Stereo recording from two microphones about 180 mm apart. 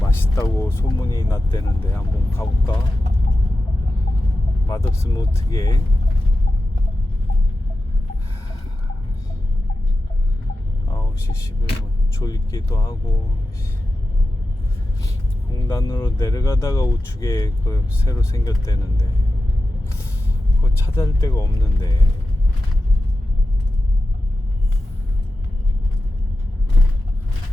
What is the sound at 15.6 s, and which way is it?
Speech, 20° left (ahead or behind).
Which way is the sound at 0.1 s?
15° left (ahead or behind).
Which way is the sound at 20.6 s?
15° left (ahead or behind).